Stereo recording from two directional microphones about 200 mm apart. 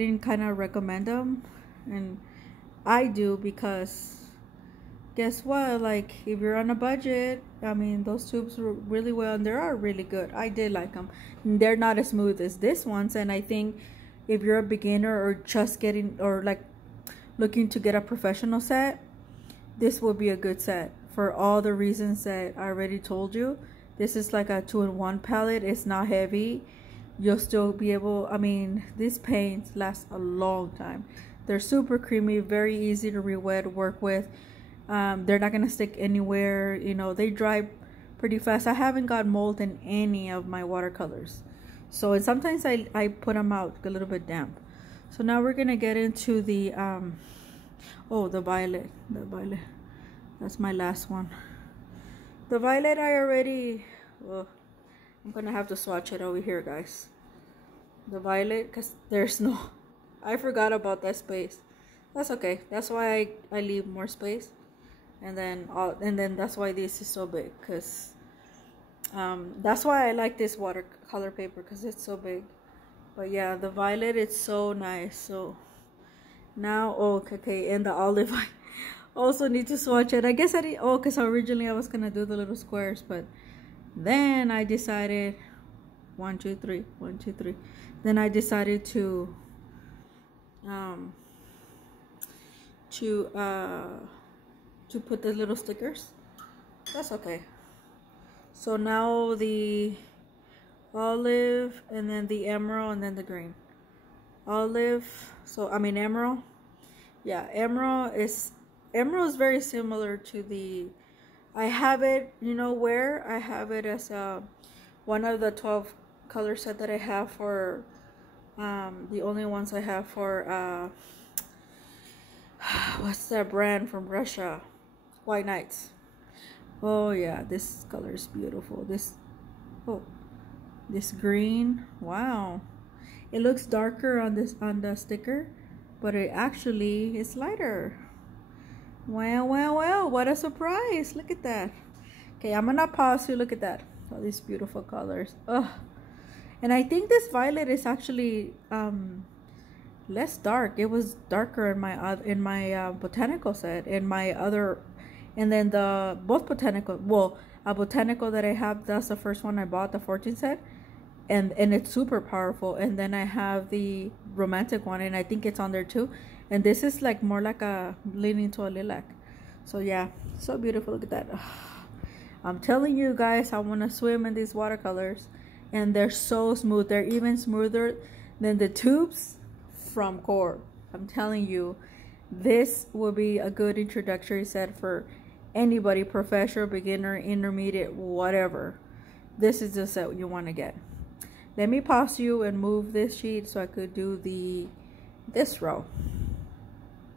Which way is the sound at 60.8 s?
25° right (ahead or behind).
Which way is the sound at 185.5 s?
10° left (ahead or behind).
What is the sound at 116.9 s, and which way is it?
Speech, 5° left (ahead or behind).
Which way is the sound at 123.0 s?
20° right (ahead or behind).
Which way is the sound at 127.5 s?
Centre (ahead or behind).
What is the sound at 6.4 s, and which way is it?
A woman's voice, centre (ahead or behind).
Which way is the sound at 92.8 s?
Centre (ahead or behind).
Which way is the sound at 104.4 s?
5° left (ahead or behind).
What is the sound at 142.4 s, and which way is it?
A woman's voice, 15° left (ahead or behind).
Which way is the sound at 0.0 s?
Centre (ahead or behind).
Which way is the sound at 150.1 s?
10° left (ahead or behind).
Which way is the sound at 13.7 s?
15° left (ahead or behind).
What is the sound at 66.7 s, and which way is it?
A woman's voice, centre (ahead or behind).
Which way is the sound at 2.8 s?
10° left (ahead or behind).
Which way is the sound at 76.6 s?
15° left (ahead or behind).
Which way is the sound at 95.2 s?
30° right (ahead or behind).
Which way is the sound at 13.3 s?
25° left (ahead or behind).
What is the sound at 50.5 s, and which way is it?
A woman's voice, 20° right (ahead or behind).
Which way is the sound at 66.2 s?
20° right (ahead or behind).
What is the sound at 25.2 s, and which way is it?
A woman's voice, 5° left (ahead or behind).